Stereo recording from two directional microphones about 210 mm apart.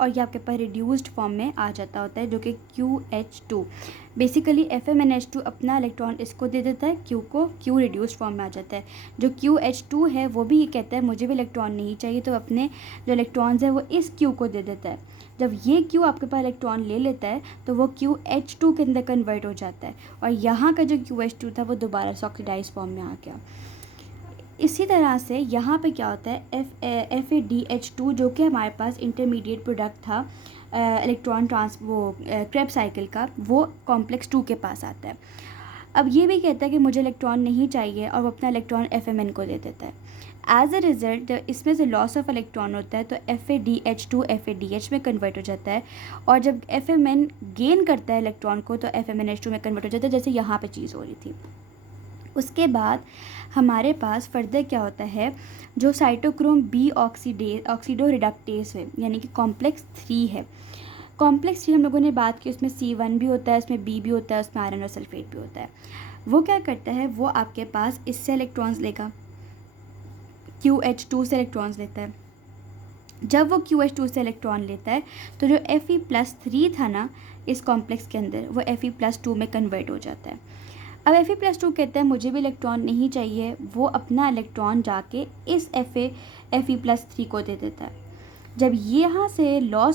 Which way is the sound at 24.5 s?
35° right (ahead or behind).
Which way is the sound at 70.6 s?
40° right (ahead or behind).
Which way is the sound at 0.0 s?
30° right (ahead or behind).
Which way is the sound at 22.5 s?
25° right (ahead or behind).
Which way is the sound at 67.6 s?
40° right (ahead or behind).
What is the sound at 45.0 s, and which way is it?
A woman's voice, 40° right (ahead or behind).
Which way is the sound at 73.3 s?
40° right (ahead or behind).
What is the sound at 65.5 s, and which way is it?
A woman's voice, 40° right (ahead or behind).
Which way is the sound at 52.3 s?
30° right (ahead or behind).